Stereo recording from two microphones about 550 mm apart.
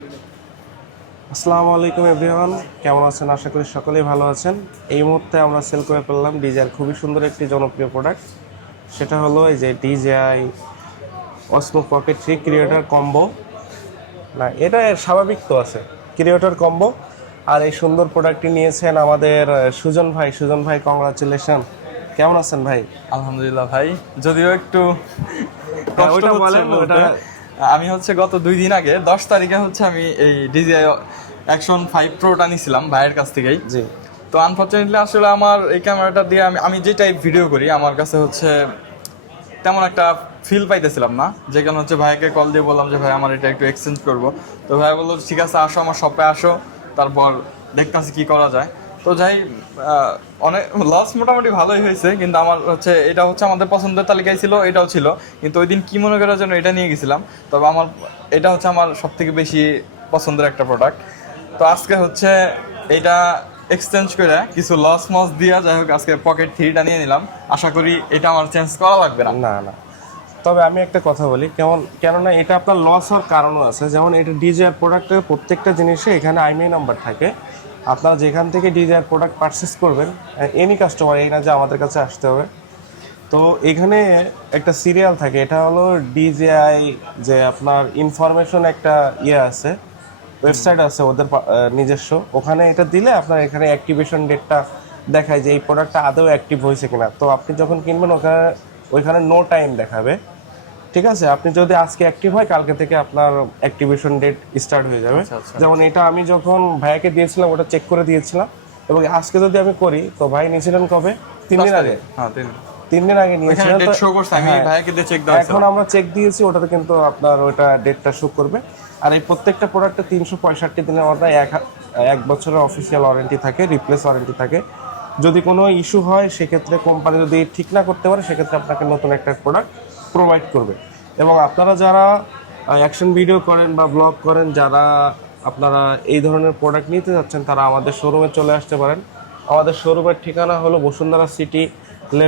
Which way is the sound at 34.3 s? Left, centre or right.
Left.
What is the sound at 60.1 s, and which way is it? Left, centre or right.
A man's voice, left.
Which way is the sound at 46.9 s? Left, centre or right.
Left.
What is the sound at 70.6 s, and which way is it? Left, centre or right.
Speech, right.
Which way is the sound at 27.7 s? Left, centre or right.
Left.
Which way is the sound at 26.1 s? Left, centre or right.
Right.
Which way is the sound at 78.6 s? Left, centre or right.
Right.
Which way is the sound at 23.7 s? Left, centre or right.
Left.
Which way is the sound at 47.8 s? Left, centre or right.
Left.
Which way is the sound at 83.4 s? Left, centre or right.
Right.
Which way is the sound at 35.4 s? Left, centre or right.
Left.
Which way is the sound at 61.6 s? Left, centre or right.
Left.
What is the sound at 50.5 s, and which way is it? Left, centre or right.
A man's voice, left.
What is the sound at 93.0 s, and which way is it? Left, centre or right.
Speech, right.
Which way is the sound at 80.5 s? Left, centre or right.
Right.